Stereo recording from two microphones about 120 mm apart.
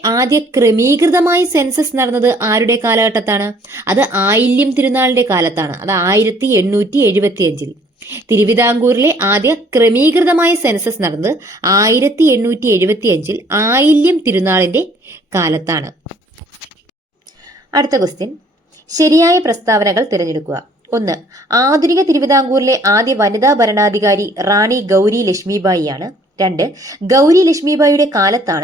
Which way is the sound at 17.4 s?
35° right (ahead or behind).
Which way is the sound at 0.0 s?
30° right (ahead or behind).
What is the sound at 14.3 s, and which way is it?
A woman's voice, 20° right (ahead or behind).